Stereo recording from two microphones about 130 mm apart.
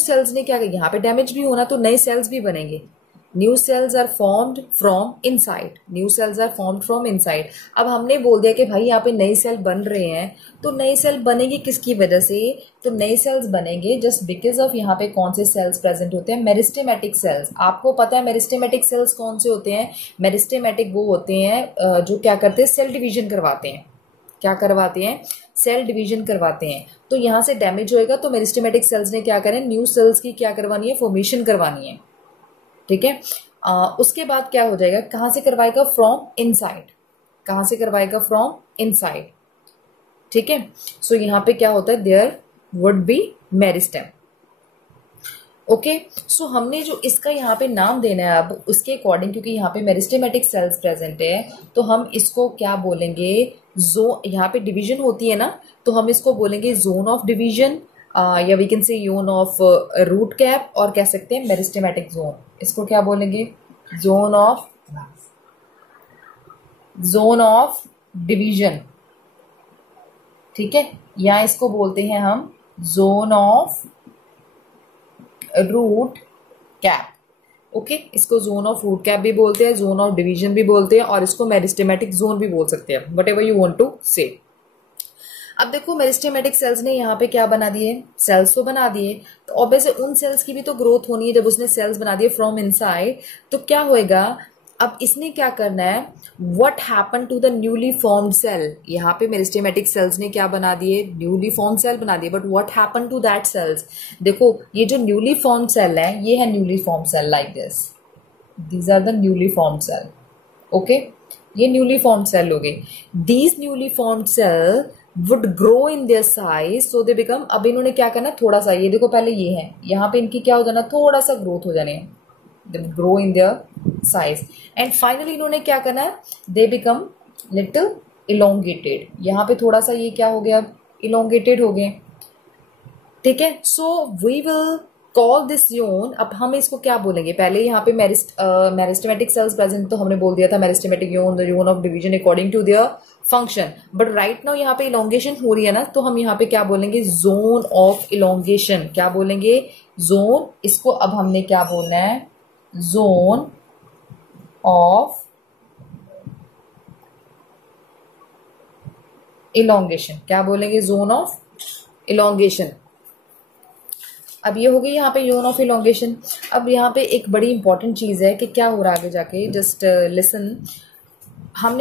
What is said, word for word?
Sales ने क्या किया, यहाँ पे डैमेज भी होना तो नए सेल्स भी बनेंगे। New sales are formed from inside, new sales are formed from inside. अब हमने बोल दिया कि भाई यहाँ पे नए सेल बन रहे हैं, तो नए सेल बनेंगे किसकी वजह से, तो नए सेल्स बनेंगे जस्ट बिकॉज ऑफ यहाँ पे कौन से सेल्स प्रेजेंट होते हैं, मेरिस्टेमेटिक सेल्स। आपको पता है मेरिस्टेमेटिक सेल्स कौन से होते हैं, मेरिस्टेमेटिक वो होते हैं जो क्या करते हैं, सेल डिवीजन करवाते हैं। क्या करवाते हैं, सेल डिवीजन करवाते हैं। तो यहाँ से डैमेज होएगा तो मेरिस्टेमेटिक सेल्स ने क्या करें, न्यू सेल्स की क्या करवानी है, फॉर्मेशन करवानी है। ठीक है, आ, उसके बाद क्या हो जाएगा, कहां से करवाएगा, फ्रॉम इनसाइड, कहां से करवाएगा, फ्रॉम इनसाइड। ठीक है, सो यहां पे क्या होता है, there would be meristem. Okay, सो हमने जो इसका यहाँ पे नाम देना है अब उसके अकॉर्डिंग, क्योंकि यहाँ पे मेरिस्टेमेटिक सेल्स प्रेजेंट है, तो हम इसको क्या बोलेंगे, जो यहाँ पे डिवीजन होती है ना, तो हम इसको बोलेंगे जोन ऑफ डिवीजन, Uh, या we can say zone of root cap, और कह सकते हैं मेरिस्टेमेटिक जोन। इसको क्या बोलेंगे, zone of zone of division. ठीक है, या इसको बोलते हैं हम zone of root cap. Okay, इसको जोन ऑफ रूट कैप भी बोलते हैं, जोन ऑफ डिवीजन भी बोलते हैं, और इसको मेरिस्टेमेटिक जोन भी बोल सकते हैं, what ever you want to से। अब देखो मेरिस्टेमेटिक सेल्स ने यहाँ पे क्या बना दिए, सेल्स तो बना दिए, तो ऑब्वियसली उन सेल्स की भी तो ग्रोथ होनी है। जब उसने सेल्स बना दिए फ्रॉम इनसाइड, तो क्या होएगा, अब इसने क्या करना है, what happen to the newly formed cell. यहाँ पे मेरिस्टेमेटिक सेल्स ने क्या बना दिए, न्यूली फॉर्म्ड सेल बना दिए, but what happen to that sales. देखो ये जो न्यूली फॉर्म्ड सेल है, ये है newly formed cell, like this, these are the newly formed cell. Okay, ये न्यूली फॉर्म्ड सेल हो गए। These newly formed cell would grow in their size so they become, अब इन्होंने क्या करना, थोड़ा सा, ये देखो पहले ये है, यहाँ पे इनकी क्या हो जाना, थोड़ा सा ग्रोथ हो जाने, grow in their size, and finally इन्होंने क्या करना है, they become little elongated। यहाँ पे थोड़ा सा ये क्या हो गया, elongated हो गए। ठीक है, so we will call this zone, अब हम इसको क्या बोलेंगे, पहले यहाँ पे मेरिस्ट मेरिस्टेमेटिक सेल्स प्रेजेंट, तो हमने बोल दिया था meristematic zone, the zone of division according to their function, but right now यहाँ पे इलोंगेशन हो रही है ना, तो हम यहाँ पे क्या बोलेंगे, जोन ऑफ इलोंगेशन। क्या बोलेंगे, जोन, इसको अब हमने क्या बोलना है, जोन ऑफ इलोंगेशन। क्या बोलेंगे, जोन ऑफ इलोंगेशन। अब ये हो गई यहाँ पे जोन ऑफ इलोंगेशन। अब यहाँ पे एक बड़ी इंपॉर्टेंट चीज है कि क्या हो रहा है आगे जाके, जस्ट लिसन। हमने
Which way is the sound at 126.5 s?
40° left (ahead or behind).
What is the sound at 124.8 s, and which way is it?
A woman's voice, 50° left (ahead or behind).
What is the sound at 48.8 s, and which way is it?
A woman's voice, 45° left (ahead or behind).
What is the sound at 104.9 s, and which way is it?
Speech, 55° left (ahead or behind).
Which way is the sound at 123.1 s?
40° left (ahead or behind).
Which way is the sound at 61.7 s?
35° left (ahead or behind).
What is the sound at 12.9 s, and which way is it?
A woman's voice, 50° left (ahead or behind).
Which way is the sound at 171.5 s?
70° left (ahead or behind).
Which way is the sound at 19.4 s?
50° left (ahead or behind).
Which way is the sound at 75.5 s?
30° left (ahead or behind).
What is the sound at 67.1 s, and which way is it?
Speech, 40° left (ahead or behind).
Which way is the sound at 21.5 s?
50° left (ahead or behind).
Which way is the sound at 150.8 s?
45° left (ahead or behind).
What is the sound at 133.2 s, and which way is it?
A woman's voice, 60° left (ahead or behind).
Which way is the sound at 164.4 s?
55° left (ahead or behind).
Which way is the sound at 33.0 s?
55° left (ahead or behind).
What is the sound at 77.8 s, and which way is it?
Speech, 55° left (ahead or behind).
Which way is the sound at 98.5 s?
90° left.